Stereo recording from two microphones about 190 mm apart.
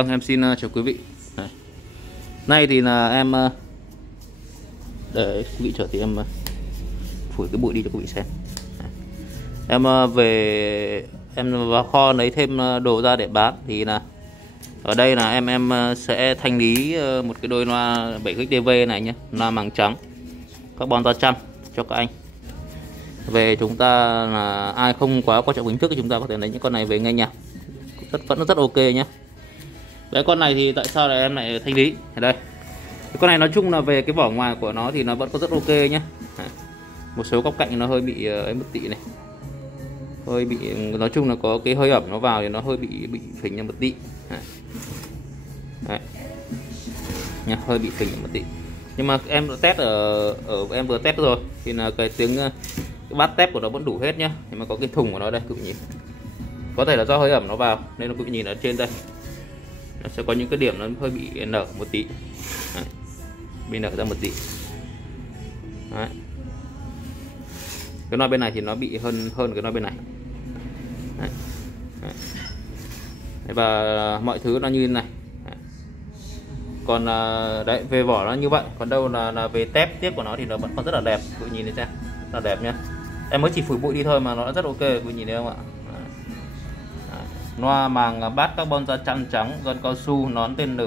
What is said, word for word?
Em xin chào quý vị. Này, nay thì là em để quý vị chờ thì em phủi cái bụi đi cho quý vị xem. Em về em vào kho lấy thêm đồ ra để bán thì là ở đây là em em sẽ thanh lý một cái đôi loa bảy X D V này nhé, loa màng trắng carbon ba trăm cho các anh. Về chúng ta là ai không quá quan trọng hình thức thì chúng ta có thể lấy những con này về nghe nhạc, rất vẫn rất ok nhé. Đấy, con này thì tại sao là em lại thanh lý ở đây? Cái con này nói chung là về cái vỏ ngoài của nó thì nó vẫn có rất ok nhé. Một số góc cạnh nó hơi bị ấy một tị này, hơi bị, nói chung là có cái hơi ẩm nó vào thì nó hơi bị bị phình ra một tị. Đấy. Nha, hơi bị phình một tị. Nhưng mà em test ở, ở em vừa test rồi thì là cái tiếng cái bát tép của nó vẫn đủ hết nhá. Nhưng mà có cái thùng của nó đây, quý vị nhìn. Có thể là do hơi ẩm nó vào nên là quý vị nhìn ở trên đây nó sẽ có những cái điểm nó hơi bị nở một tí. Đấy. Bị nở ra một tí. Đấy. Cái loa bên này thì nó bị hơn hơn cái loa bên này. Đấy. Đấy. Và mọi thứ nó như thế này. Đấy. Còn đấy, về vỏ nó như vậy, còn đâu là, là về tép tiếp của nó thì nó vẫn còn rất là đẹp. Quý vị nhìn thấy xem, rất là đẹp nhá. Em mới chỉ phủi bụi đi thôi mà nó đã rất ok, quý vị nhìn thấy không ạ? Loa màng bát carbon da chăn trắng, gân cao su, nón tên lửa.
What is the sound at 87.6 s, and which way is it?
Speech, 15° left (ahead or behind).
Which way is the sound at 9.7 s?
15° left (ahead or behind).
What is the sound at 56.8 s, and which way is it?
Speech, 15° left (ahead or behind).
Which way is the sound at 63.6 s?
5° left (ahead or behind).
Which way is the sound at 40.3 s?
15° left (ahead or behind).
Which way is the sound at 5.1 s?
25° left (ahead or behind).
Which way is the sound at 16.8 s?
Centre (ahead or behind).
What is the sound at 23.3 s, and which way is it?
Speech, 20° right (ahead or behind).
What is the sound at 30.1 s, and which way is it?
Speech, 25° right (ahead or behind).